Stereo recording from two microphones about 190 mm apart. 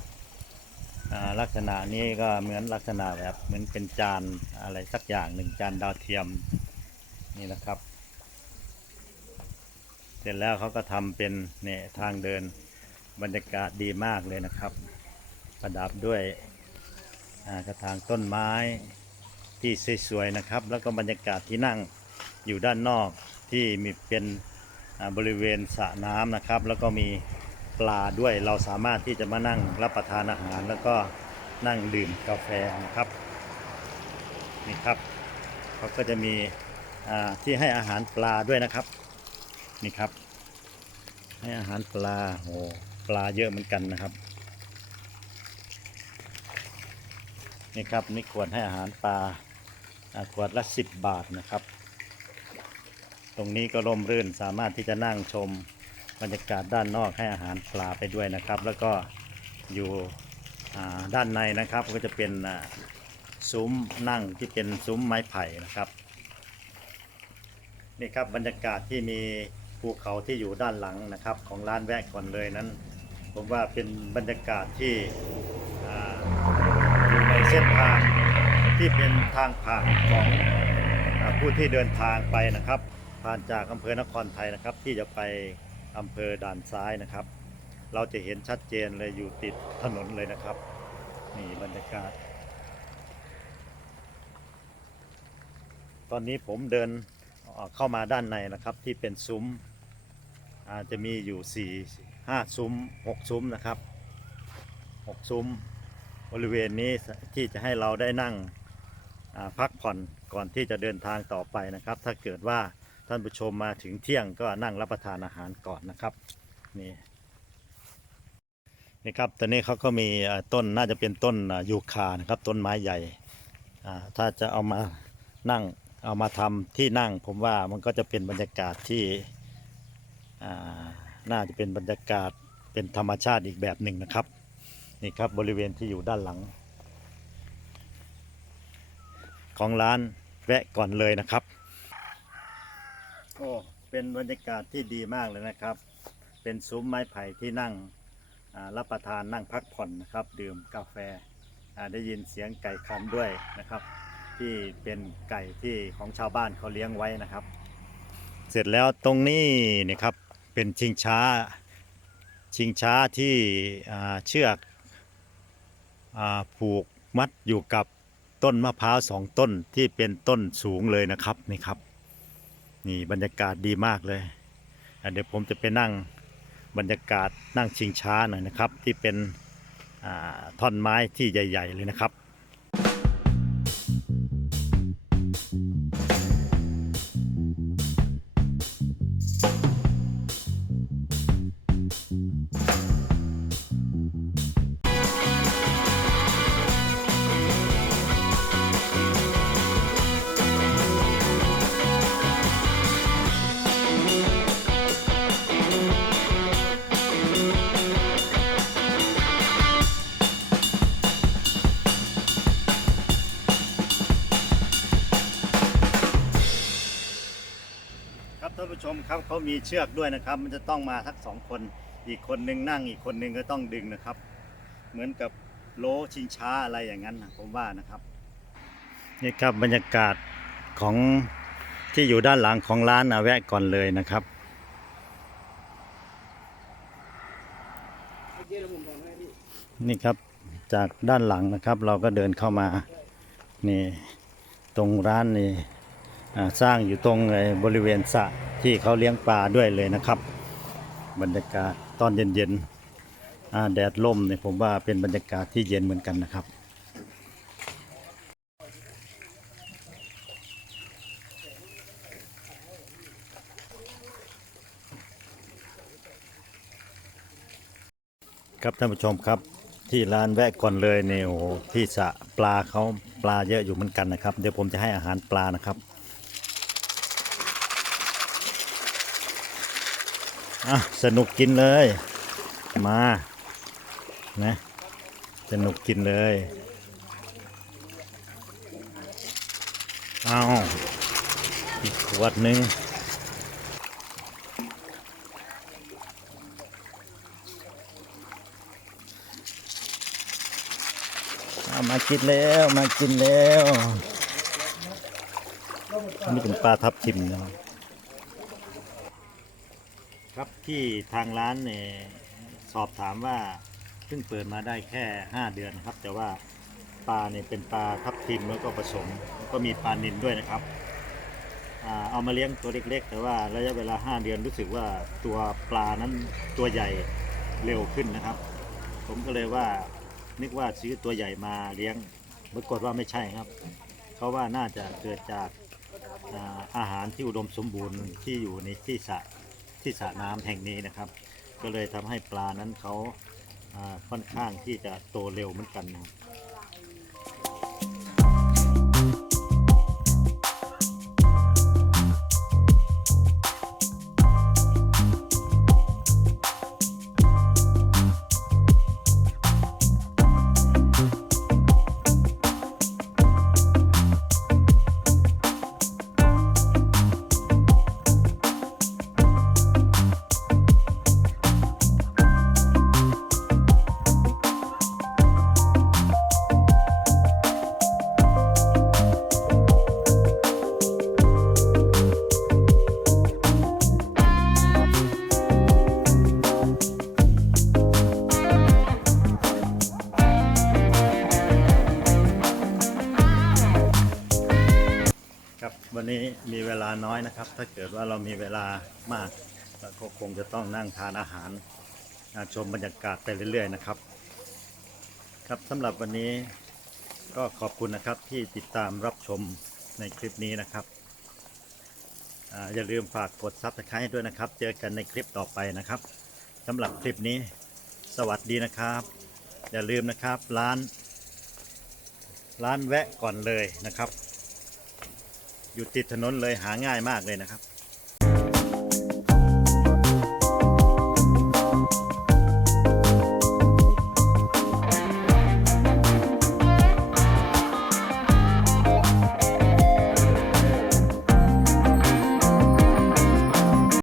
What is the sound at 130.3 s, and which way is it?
A man's voice, 10° left (ahead or behind).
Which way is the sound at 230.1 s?
60° right (ahead or behind).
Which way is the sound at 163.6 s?
10° left (ahead or behind).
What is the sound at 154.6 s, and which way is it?
Speech, 10° left (ahead or behind).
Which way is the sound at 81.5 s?
5° left (ahead or behind).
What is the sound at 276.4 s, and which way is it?
Sewing machine, 30° left (ahead or behind).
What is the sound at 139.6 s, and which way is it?
A man's voice, 10° left (ahead or behind).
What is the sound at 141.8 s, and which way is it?
Chicken, 15° right (ahead or behind).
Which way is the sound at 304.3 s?
15° right (ahead or behind).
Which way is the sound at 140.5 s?
10° left (ahead or behind).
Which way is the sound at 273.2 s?
15° left (ahead or behind).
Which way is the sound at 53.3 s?
10° left (ahead or behind).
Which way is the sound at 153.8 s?
15° right (ahead or behind).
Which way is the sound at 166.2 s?
10° left (ahead or behind).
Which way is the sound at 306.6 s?
25° left (ahead or behind).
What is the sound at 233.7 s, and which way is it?
Speech, 10° right (ahead or behind).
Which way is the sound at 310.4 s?
5° right (ahead or behind).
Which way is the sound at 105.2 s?
5° left (ahead or behind).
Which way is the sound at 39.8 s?
10° left (ahead or behind).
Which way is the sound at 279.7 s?
Centre (ahead or behind).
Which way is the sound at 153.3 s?
15° right (ahead or behind).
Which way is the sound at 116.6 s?
20° right (ahead or behind).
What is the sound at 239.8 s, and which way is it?
Speech, 5° left (ahead or behind).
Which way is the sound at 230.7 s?
10° right (ahead or behind).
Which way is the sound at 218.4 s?
5° left (ahead or behind).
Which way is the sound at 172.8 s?
10° left (ahead or behind).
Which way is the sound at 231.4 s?
65° right (ahead or behind).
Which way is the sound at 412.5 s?
5° right (ahead or behind).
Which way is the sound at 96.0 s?
5° left (ahead or behind).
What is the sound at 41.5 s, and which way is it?
Speech, 20° left (ahead or behind).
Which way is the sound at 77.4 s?
Centre (ahead or behind).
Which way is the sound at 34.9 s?
10° left (ahead or behind).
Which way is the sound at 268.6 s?
10° left (ahead or behind).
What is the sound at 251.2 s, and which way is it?
Speech, 5° right (ahead or behind).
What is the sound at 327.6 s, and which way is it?
Speech, 5° right (ahead or behind).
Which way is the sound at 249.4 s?
5° left (ahead or behind).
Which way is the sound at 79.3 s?
Centre (ahead or behind).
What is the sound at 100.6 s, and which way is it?
Speech, 5° left (ahead or behind).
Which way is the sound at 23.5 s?
10° left (ahead or behind).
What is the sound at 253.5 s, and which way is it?
Speech, 5° left (ahead or behind).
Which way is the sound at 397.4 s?
5° right (ahead or behind).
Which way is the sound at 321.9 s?
5° right (ahead or behind).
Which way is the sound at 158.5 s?
10° left (ahead or behind).